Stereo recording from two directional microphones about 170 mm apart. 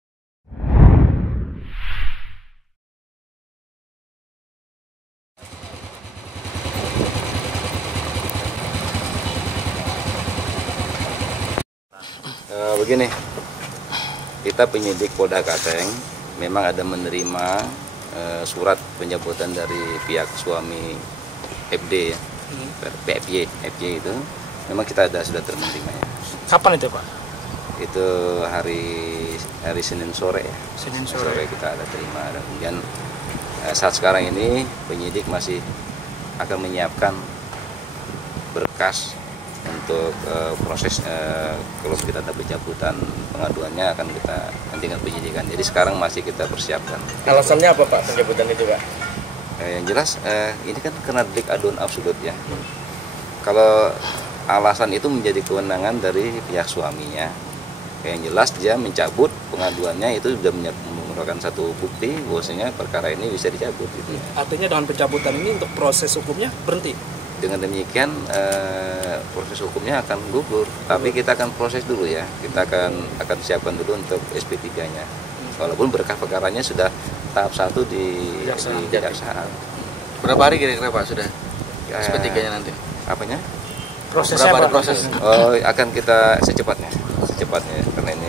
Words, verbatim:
Uh, begini, kita penyidik Polda Kalteng memang ada menerima uh, surat penjemputan dari pihak suami F D ya, hmm. P F Y, F Y itu memang kita ada sudah menerimanya. Kapan itu Pak? Itu hari hari Senin sore ya. Senin sore. sore kita ada terima. Dan kemudian uh, saat sekarang ini penyidik masih akan menyiapkan berkas untuk uh, proses uh, kalau kita ada pencabutan pengaduannya akan kita hentikan penyidikan. Jadi sekarang masih kita persiapkan. Alasannya apa Pak pencabutan itu Pak? Uh, yang jelas uh, ini kan karena delik aduan absolut ya. Hmm. Kalau alasan itu menjadi kewenangan dari pihak suaminya. Yang jelas dia mencabut pengaduannya itu sudah merupakan satu bukti bahwasanya perkara ini bisa dicabut. Gitu. Artinya dengan pencabutan ini untuk proses hukumnya berhenti? Dengan demikian eh, proses hukumnya akan gugur, tapi kita akan proses dulu ya, kita akan akan siapkan dulu untuk S P tiga nya, walaupun berkas perkaranya sudah tahap satu di kejaksaan. Berapa hari kira-kira Pak sudah S P tiga nya nanti? Apanya? Prosesnya berapa proses? Oh, akan kita secepatnya, secepatnya karena ini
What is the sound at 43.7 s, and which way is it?
Speech, 5° left (ahead or behind).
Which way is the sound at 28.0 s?
5° left (ahead or behind).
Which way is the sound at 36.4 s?
10° left (ahead or behind).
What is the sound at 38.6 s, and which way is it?
Speech, 5° left (ahead or behind).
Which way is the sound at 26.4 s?
25° left (ahead or behind).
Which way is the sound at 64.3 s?
35° right (ahead or behind).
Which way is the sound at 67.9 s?
5° left (ahead or behind).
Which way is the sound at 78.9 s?
65° right (ahead or behind).